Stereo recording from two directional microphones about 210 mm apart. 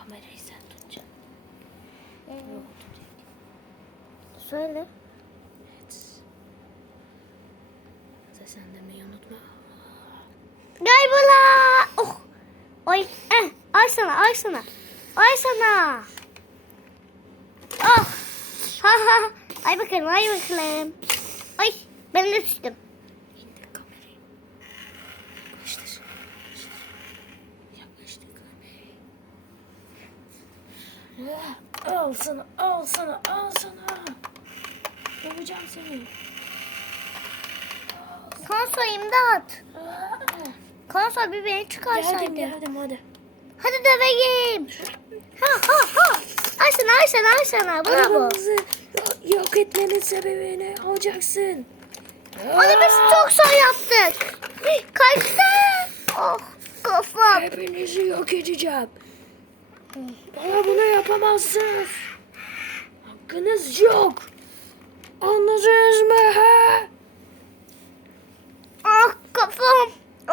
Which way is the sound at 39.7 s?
20° right (ahead or behind).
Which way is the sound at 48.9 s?
40° right (ahead or behind).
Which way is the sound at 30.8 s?
45° right (ahead or behind).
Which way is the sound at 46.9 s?
5° left (ahead or behind).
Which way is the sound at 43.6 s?
Centre (ahead or behind).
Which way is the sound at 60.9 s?
55° right (ahead or behind).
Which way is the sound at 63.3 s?
50° right (ahead or behind).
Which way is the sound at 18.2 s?
50° right (ahead or behind).